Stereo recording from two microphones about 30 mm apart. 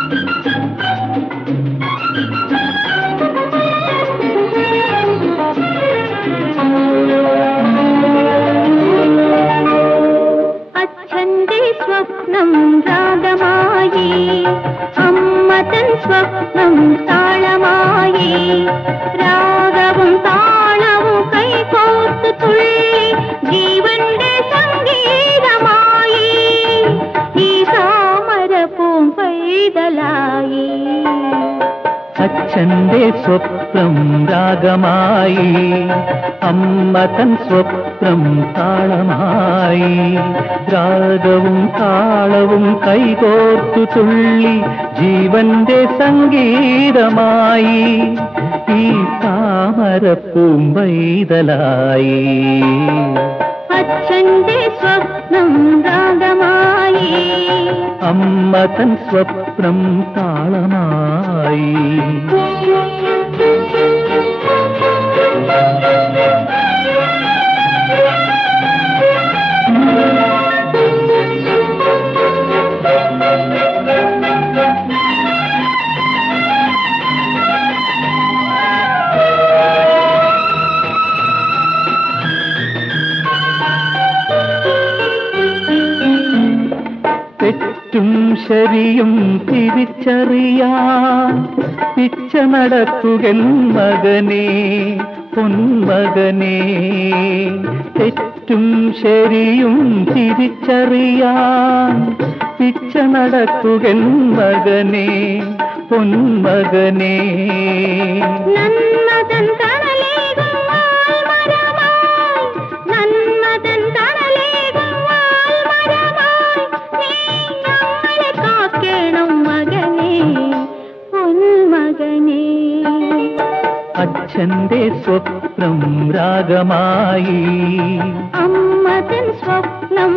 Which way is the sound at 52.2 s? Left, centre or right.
Right.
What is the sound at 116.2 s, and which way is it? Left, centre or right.
Music of bollywood, right.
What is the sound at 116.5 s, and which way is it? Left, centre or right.
Music, right.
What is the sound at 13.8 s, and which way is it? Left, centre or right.
Music of bollywood, right.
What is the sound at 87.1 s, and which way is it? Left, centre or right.
Tabla, right.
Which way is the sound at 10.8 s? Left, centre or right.
Right.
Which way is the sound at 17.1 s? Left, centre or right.
Right.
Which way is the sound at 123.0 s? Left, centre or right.
Right.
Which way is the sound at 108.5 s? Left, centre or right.
Right.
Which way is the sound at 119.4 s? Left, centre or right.
Right.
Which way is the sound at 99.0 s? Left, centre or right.
Right.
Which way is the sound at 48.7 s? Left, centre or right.
Right.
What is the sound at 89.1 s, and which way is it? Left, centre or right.
Music, right.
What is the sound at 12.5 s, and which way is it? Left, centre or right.
Music, right.